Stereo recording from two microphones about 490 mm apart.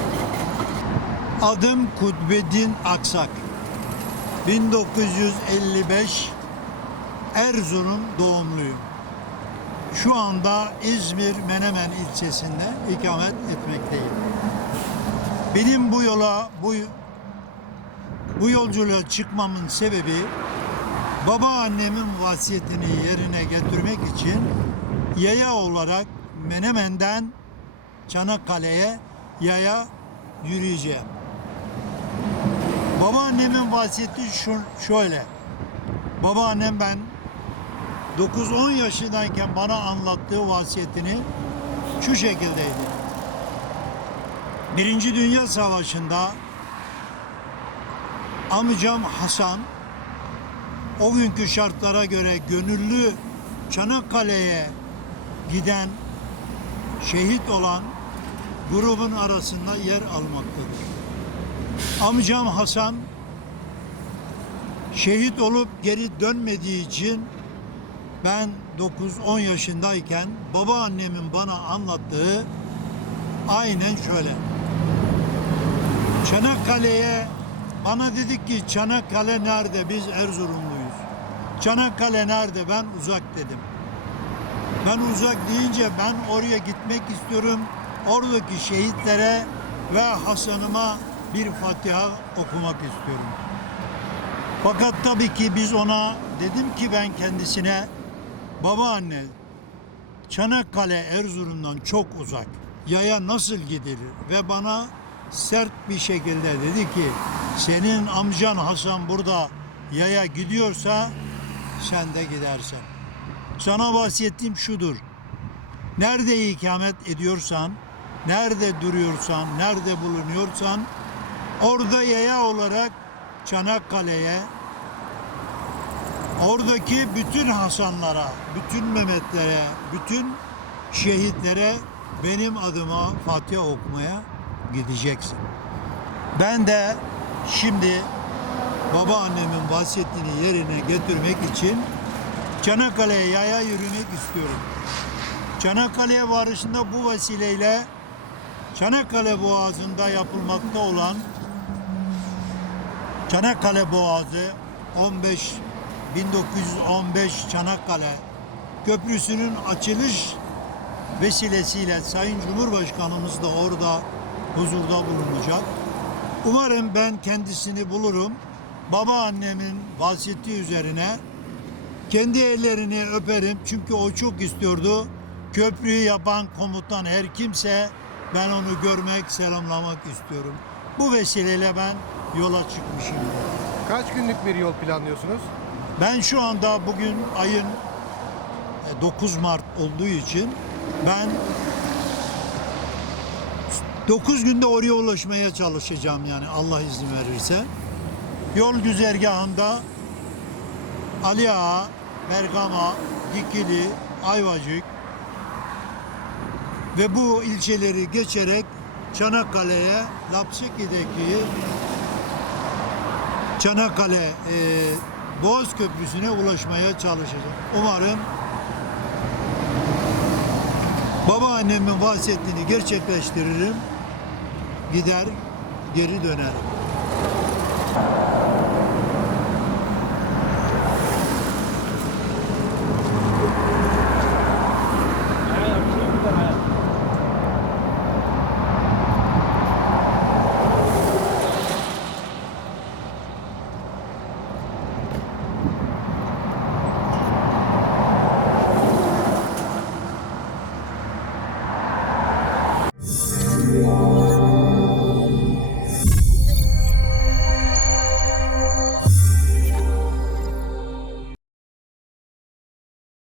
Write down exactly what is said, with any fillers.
Adım Kutbeddin Aksak. bin dokuz yüz elli beş Erzurum doğumluyum. Şu anda İzmir Menemen ilçesinde ikamet etmekteyim. Benim bu yola, bu, bu yolculuğa çıkmamın sebebi babaannemin vasiyetini yerine getirmek için yaya olarak Menemen'den Çanakkale'ye yaya yürüyeceğim. Babaannemin vasiyeti şu, şöyle. Babaannem ben dokuz on yaşındayken bana anlattığı vasiyetini şu şekildeydi. Birinci Dünya Savaşı'nda amcam Hasan o günkü şartlara göre gönüllü Çanakkale'ye giden, şehit olan grubun arasında yer almaktadır. Amcam Hasan şehit olup geri dönmediği için ben dokuz on yaşındayken babaannemin bana anlattığı aynen şöyle. Çanakkale'ye bana dedik ki Çanakkale nerede? Biz Erzurumluyuz. Çanakkale nerede? Ben uzak dedim. Ben uzak deyince ben oraya gitmek istiyorum. Oradaki şehitlere ve Hasan'ıma bir Fatiha okumak istiyorum. Fakat tabii ki biz ona dedim ki ben kendisine babaanne Çanakkale Erzurum'dan çok uzak. Yaya nasıl gidilir? Ve bana sert bir şekilde dedi ki senin amcan Hasan burada yaya gidiyorsa sen de gidersen. Sana vasiyettim şudur. Nerede ikamet ediyorsan, nerede duruyorsan, nerede bulunuyorsan orada yaya olarak Çanakkale'ye, oradaki bütün Hasanlara, bütün Mehmetlere, bütün şehitlere benim adıma Fatiha okumaya gideceksin. Ben de şimdi babaannemin vasiyetini yerine getirmek için Çanakkale'ye yaya yürümek istiyorum. Çanakkale'ye varışında bu vesileyle Çanakkale Boğazı'nda yapılmakta olan Çanakkale Boğazı on beş bin dokuz yüz on beş Çanakkale Köprüsü'nün açılış vesilesiyle Sayın Cumhurbaşkanımız da orada huzurda bulunacak. Umarım ben kendisini bulurum. Babaannemin vasiyeti üzerine kendi ellerini öperim. Çünkü o çok istiyordu. Köprüyü yapan komutan her kimse ben onu görmek, selamlamak istiyorum. Bu vesileyle ben yola çıkmışım. Kaç günlük bir yol planlıyorsunuz? Ben şu anda bugün ayın dokuz Mart olduğu için ben dokuz günde oraya ulaşmaya çalışacağım yani Allah izin verirse. Yol güzergahında Ali Ağa, Bergama, Dikili, Ayvacık ve bu ilçeleri geçerek Çanakkale'ye, Lapseki'deki Çanakkale e, Boğaz Köprüsü'ne ulaşmaya çalışacağım. Umarım babaannemin vasiyetini gerçekleştiririm, gider, geri dönerim.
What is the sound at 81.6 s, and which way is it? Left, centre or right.
A man's voice, left.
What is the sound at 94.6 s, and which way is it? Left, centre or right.
A man's voice, left.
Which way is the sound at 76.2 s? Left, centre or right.
Left.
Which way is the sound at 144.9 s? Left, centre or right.
Left.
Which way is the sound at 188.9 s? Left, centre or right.
Left.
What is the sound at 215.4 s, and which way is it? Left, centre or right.
Speech, left.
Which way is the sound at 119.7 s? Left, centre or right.
Left.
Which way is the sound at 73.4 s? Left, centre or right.
Left.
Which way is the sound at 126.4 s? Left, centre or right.
Left.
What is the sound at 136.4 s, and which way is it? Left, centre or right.
Speech, left.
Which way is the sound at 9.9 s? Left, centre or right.
Left.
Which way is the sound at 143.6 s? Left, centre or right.
Left.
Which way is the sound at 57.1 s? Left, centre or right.
Left.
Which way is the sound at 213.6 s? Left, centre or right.
Left.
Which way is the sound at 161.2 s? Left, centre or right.
Left.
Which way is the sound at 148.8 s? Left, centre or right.
Left.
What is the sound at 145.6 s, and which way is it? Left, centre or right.
Speech, left.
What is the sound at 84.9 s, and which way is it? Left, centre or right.
A man's voice, left.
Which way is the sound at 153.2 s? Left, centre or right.
Left.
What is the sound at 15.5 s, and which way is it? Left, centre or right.
Speech, left.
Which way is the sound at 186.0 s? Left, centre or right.
Left.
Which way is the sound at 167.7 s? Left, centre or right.
Left.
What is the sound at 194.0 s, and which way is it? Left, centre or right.
Speech, left.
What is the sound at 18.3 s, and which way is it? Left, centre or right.
Speech, left.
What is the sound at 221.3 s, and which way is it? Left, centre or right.
Speech, left.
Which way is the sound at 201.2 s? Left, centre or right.
Left.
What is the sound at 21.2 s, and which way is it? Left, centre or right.
Speech, left.